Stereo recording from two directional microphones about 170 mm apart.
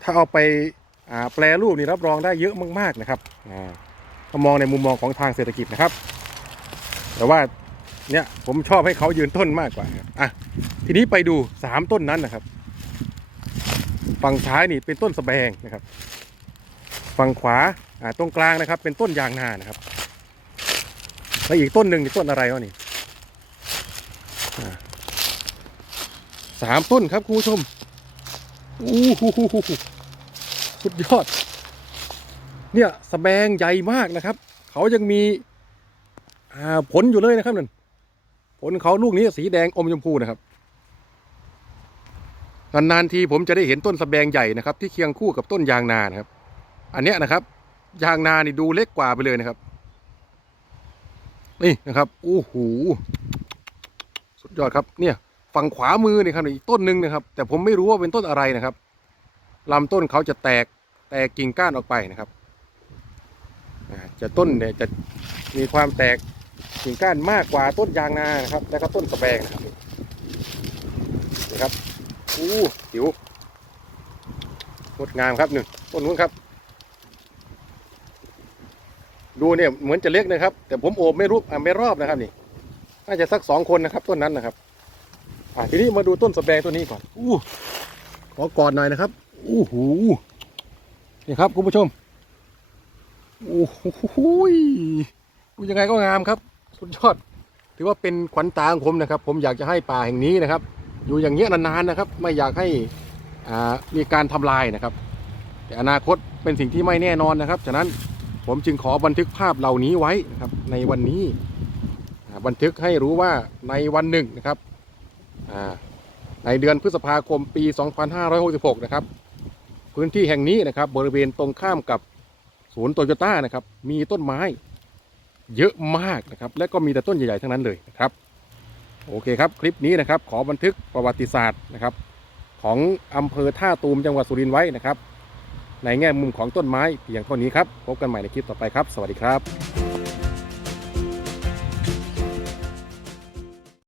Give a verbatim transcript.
ถ้าเอาไปแปรรูปนี่รับรองได้เยอะมากๆนะครับถ้ามองในมุมมองของทางเศรษฐกิจนะครับแต่ว่าเนี่ยผมชอบให้เขายืนต้นมากกว่าอ่ะทีนี้ไปดูสามต้นนั้นนะครับฝั่งซ้ายนี่เป็นต้นสะแบงนะครับฝั่งขวาอ่าตรงกลางนะครับเป็นต้นยางนานะครับแล้วอีกต้นหนึ่งนี่ต้นอะไรวะนี่สามต้นครับคุณผู้ชมอู้หูสุดยอดเนี่ยสะแบงใหญ่มากนะครับเขายังมีอ่าผลอยู่เลยนะครับนั่นผลเขาลูกนี้สีแดงอมชมพูนะครับนานๆทีผมจะได้เห็นต้นสะแบงใหญ่นะครับที่เคียงคู่กับต้นยางนานะครับอันเนี้ยนะครับยางนานี่ดูเล็กกว่าไปเลยนะครับนี่นะครับโอ้โหสุดยอดครับเนี่ยฝั่งขวามือนี่ครับอีกต้นหนึ่งนะครับแต่ผมไม่รู้ว่าเป็นต้นอะไรนะครับลำต้นเขาจะแตกแตกกิ่งก้านออกไปนะครับจะต้นเนี่ยจะมีความแตกกิ่งก้านมากกว่าต้นยางนานะครับแล้วก็ต้นสะแบงนะครับนี่ครับอู้ผิวงดงามครับหนึ่งต้นนู้นครับดูเนี่ยเหมือนจะเล็กนะครับแต่ผมโอบไม่รู้ไม่รอบนะครับนี่น่าจะสักสองคนนะครับต้นนั้นนะครับอ่าทีนี้มาดูต้นสะแบงต้นนี้ก่อนอู้ขอกอดหน่อยนะครับอู้หูนี่ครับคุณผู้ชมโอ้โหดูยังไงก็งามครับสุดยอดถือว่าเป็นขวัญตาของผมนะครับผมอยากจะให้ป่าแห่งนี้นะครับอยู่อย่างเงี้ยนานๆนะครับไม่อยากให้อ่ามีการทำลายนะครับแต่อนาคตเป็นสิ่งที่ไม่แน่นอนนะครับฉะนั้นผมจึงขอบันทึกภาพเหล่านี้ไว้นะครับในวันนี้บันทึกให้รู้ว่าในวันหนึ่งนะครับในเดือนพฤษภาคมปีสองพันห้าร้อยหกสิบหกนะครับพื้นที่แห่งนี้นะครับบริเวณตรงข้ามกับศูนย์โตโยต้านะครับมีต้นไม้เยอะมากนะครับและก็มีแต่ต้นใหญ่ๆทั้งนั้นเลยนะครับโอเคครับคลิปนี้นะครับขอบันทึกประวัติศาสตร์นะครับของอำเภอท่าตูมจังหวัดสุรินทร์ไว้นะครับในแง่มุมของต้นไม้เพียงเท่านี้ครับพบกันใหม่ในคลิปต่อไปครับสวัสดีครับ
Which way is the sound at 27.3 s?
5° left (ahead or behind).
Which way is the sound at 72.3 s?
15° right (ahead or behind).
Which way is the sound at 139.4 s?
Centre (ahead or behind).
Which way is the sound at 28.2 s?
5° right (ahead or behind).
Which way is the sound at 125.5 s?
10° left (ahead or behind).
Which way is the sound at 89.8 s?
15° left (ahead or behind).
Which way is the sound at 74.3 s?
Centre (ahead or behind).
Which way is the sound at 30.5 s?
Centre (ahead or behind).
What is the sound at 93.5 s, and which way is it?
Speech, 5° left (ahead or behind).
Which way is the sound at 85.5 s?
20° left (ahead or behind).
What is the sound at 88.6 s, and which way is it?
Speech, 15° left (ahead or behind).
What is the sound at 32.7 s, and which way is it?
A man's voice, 10° left (ahead or behind).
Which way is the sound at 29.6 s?
5° right (ahead or behind).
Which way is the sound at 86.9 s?
35° left (ahead or behind).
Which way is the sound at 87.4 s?
10° left (ahead or behind).